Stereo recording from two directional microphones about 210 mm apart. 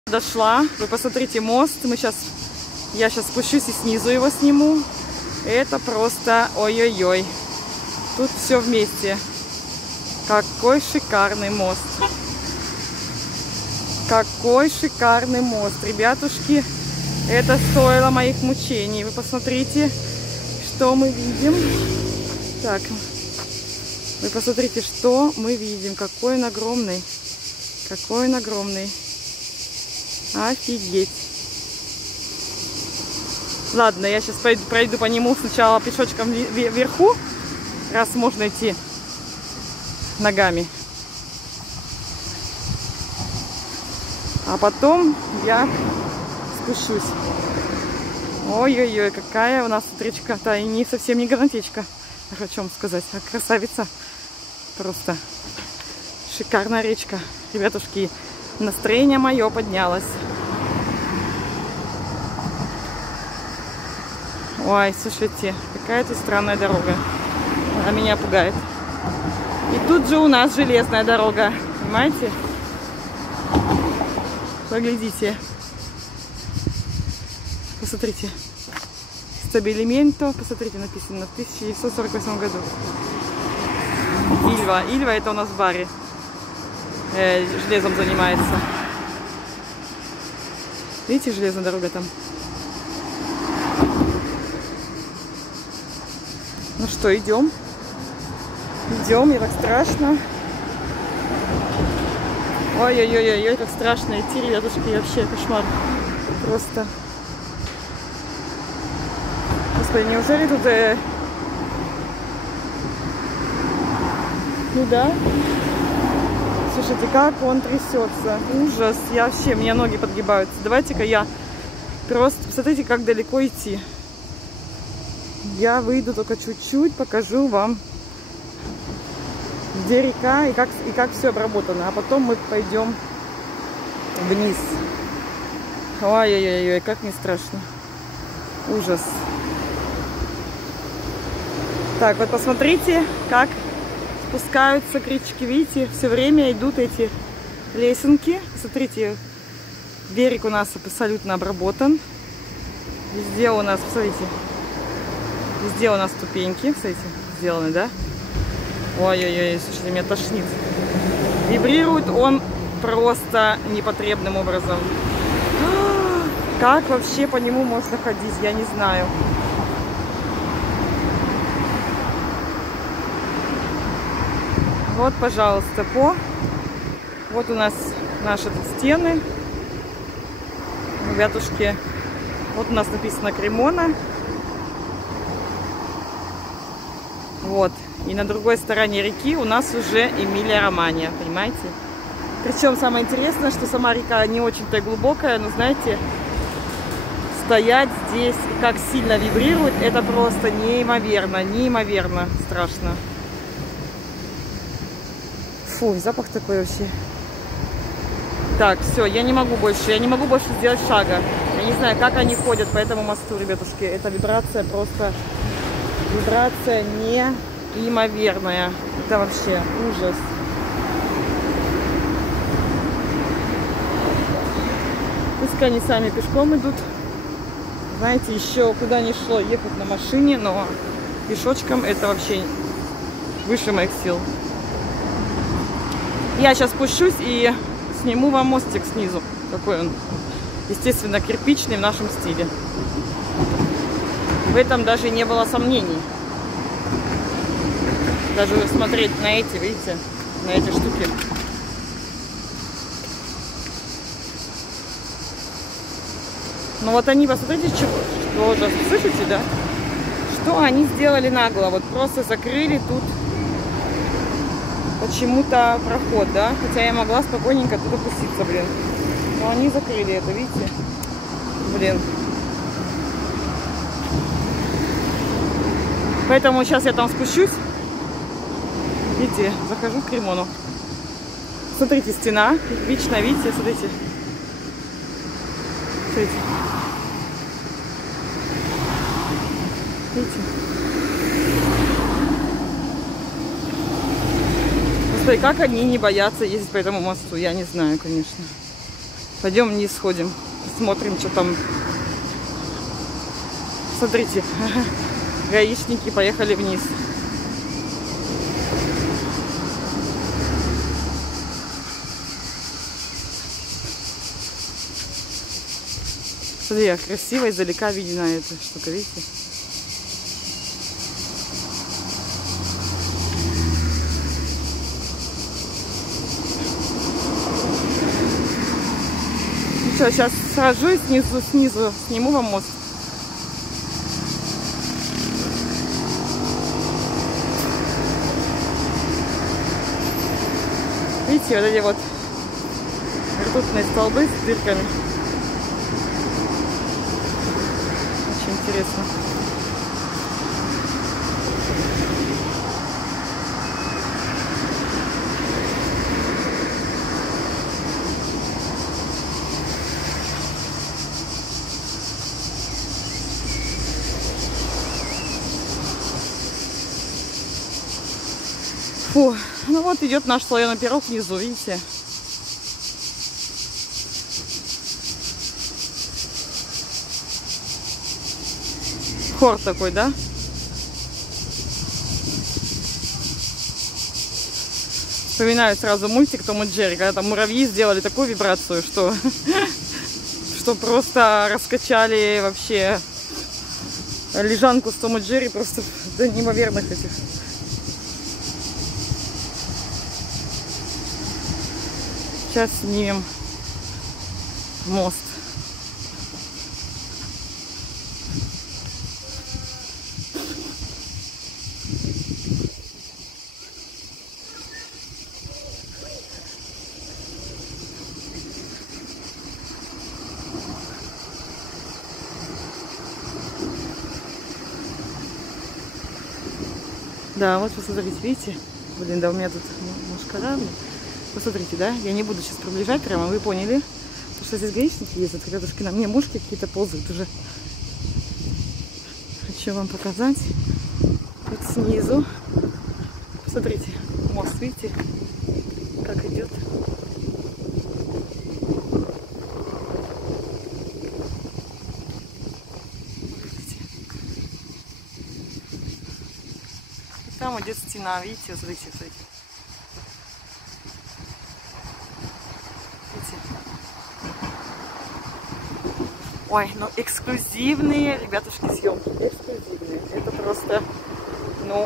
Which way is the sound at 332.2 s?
Centre (ahead or behind).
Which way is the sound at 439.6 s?
5° right (ahead or behind).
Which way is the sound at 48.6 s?
5° right (ahead or behind).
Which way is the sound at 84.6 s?
Centre (ahead or behind).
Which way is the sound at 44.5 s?
10° right (ahead or behind).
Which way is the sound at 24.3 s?
5° right (ahead or behind).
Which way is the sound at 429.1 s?
15° right (ahead or behind).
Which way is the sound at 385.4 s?
5° right (ahead or behind).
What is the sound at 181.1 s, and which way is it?
Speech, centre (ahead or behind).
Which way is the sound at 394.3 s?
5° right (ahead or behind).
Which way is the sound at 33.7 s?
5° right (ahead or behind).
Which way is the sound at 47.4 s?
50° left (ahead or behind).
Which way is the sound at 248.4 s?
Centre (ahead or behind).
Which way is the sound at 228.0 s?
20° right (ahead or behind).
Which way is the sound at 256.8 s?
5° right (ahead or behind).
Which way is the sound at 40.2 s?
10° right (ahead or behind).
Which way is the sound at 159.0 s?
Centre (ahead or behind).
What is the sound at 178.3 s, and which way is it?
Speech, centre (ahead or behind).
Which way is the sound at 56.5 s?
5° right (ahead or behind).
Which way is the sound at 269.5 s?
10° left (ahead or behind).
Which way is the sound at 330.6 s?
5° right (ahead or behind).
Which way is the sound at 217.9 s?
5° right (ahead or behind).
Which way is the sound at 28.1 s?
5° right (ahead or behind).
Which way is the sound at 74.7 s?
Centre (ahead or behind).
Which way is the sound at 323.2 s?
35° right (ahead or behind).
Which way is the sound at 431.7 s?
Centre (ahead or behind).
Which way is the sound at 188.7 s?
Centre (ahead or behind).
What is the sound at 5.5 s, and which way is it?
Speech, centre (ahead or behind).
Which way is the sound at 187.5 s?
Centre (ahead or behind).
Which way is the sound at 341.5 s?
Centre (ahead or behind).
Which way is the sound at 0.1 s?
Centre (ahead or behind).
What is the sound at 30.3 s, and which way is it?
Speech, centre (ahead or behind).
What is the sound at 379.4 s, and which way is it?
Speech, 5° right (ahead or behind).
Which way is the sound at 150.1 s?
Centre (ahead or behind).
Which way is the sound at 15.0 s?
15° right (ahead or behind).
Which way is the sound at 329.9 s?
10° right (ahead or behind).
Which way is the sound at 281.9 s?
10° right (ahead or behind).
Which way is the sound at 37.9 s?
10° right (ahead or behind).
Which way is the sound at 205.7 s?
15° right (ahead or behind).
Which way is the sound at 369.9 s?
Centre (ahead or behind).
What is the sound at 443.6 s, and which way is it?
Speech, 5° right (ahead or behind).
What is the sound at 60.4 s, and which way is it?
Vehicle, 30° left (ahead or behind).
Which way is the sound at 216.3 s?
20° right (ahead or behind).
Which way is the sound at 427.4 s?
5° right (ahead or behind).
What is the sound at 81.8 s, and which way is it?
Speech, 5° right (ahead or behind).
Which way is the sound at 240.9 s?
Centre (ahead or behind).